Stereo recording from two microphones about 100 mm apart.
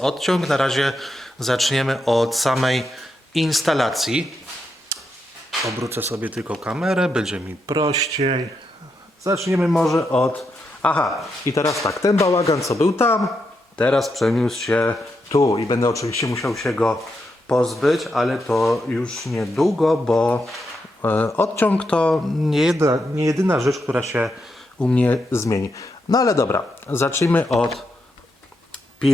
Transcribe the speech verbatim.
odciąg. Na razie zaczniemy od samej instalacji. Obrócę sobie tylko kamerę, będzie mi prościej. Zaczniemy może od... Aha, i teraz tak, ten bałagan co był tam, teraz przeniósł się tu i będę oczywiście musiał się go pozbyć, ale to już niedługo, bo odciąg to nie jedyna, nie jedyna rzecz, która się u mnie zmieni. No ale dobra, zacznijmy od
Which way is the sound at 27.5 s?
5° left (ahead or behind).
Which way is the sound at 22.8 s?
30° right (ahead or behind).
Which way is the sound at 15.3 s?
30° left (ahead or behind).